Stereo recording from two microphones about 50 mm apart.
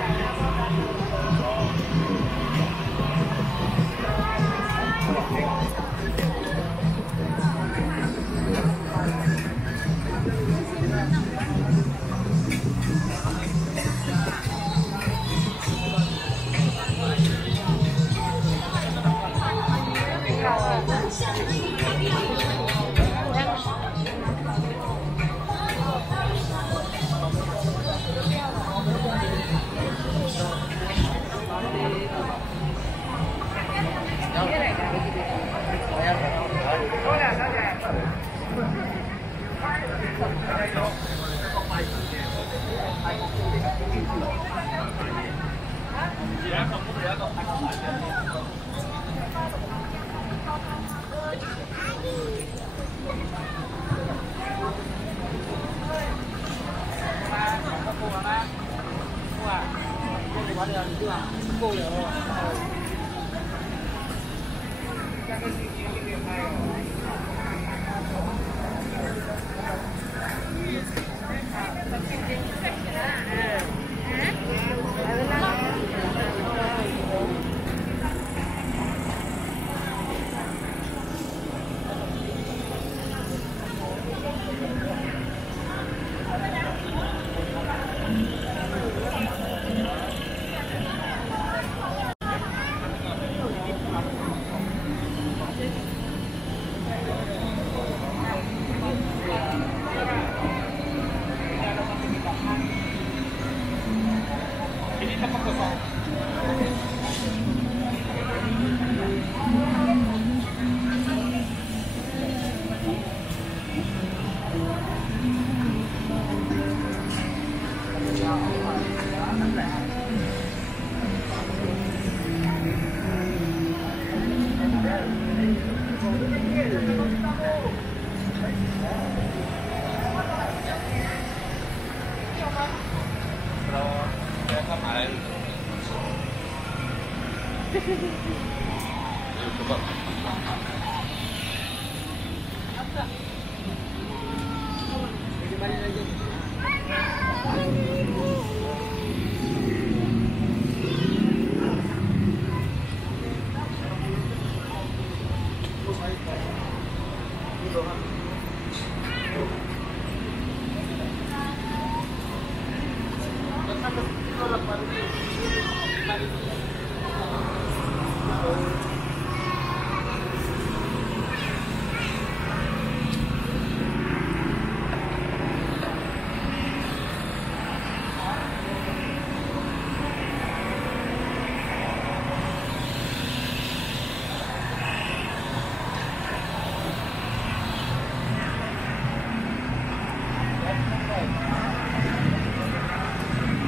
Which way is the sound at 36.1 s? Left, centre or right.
Centre.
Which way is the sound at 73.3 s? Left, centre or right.
Centre.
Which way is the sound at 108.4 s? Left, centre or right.
Centre.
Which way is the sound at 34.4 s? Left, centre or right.
Centre.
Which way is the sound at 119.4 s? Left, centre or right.
Centre.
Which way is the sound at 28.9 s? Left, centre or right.
Centre.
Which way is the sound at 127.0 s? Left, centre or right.
Centre.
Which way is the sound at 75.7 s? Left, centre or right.
Centre.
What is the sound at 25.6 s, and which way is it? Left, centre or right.
Music, centre.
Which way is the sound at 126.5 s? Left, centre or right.
Centre.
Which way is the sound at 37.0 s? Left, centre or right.
Left.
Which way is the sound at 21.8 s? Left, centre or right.
Centre.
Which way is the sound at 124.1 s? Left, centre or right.
Centre.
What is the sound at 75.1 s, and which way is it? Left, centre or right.
Vehicle, centre.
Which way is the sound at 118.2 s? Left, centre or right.
Centre.